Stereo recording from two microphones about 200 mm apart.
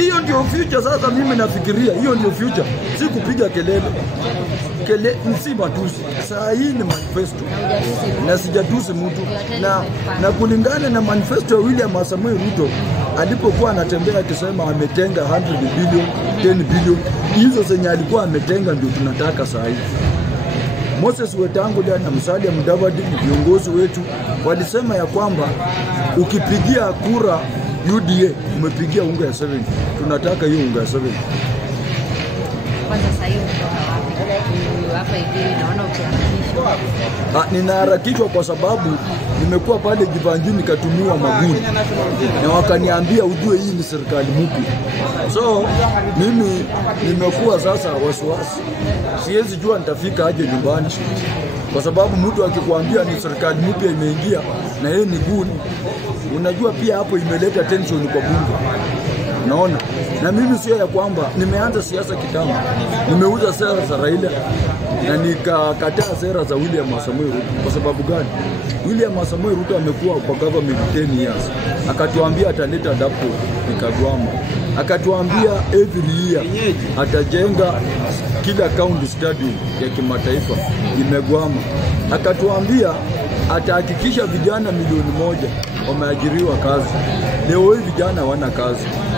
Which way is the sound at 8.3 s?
15° left (ahead or behind).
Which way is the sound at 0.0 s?
15° left (ahead or behind).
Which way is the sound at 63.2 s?
15° left (ahead or behind).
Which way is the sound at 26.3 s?
15° left (ahead or behind).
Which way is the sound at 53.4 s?
15° left (ahead or behind).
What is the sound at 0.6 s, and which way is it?
Speech, 15° left (ahead or behind).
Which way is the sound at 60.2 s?
15° left (ahead or behind).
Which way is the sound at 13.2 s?
15° left (ahead or behind).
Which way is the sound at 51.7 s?
15° left (ahead or behind).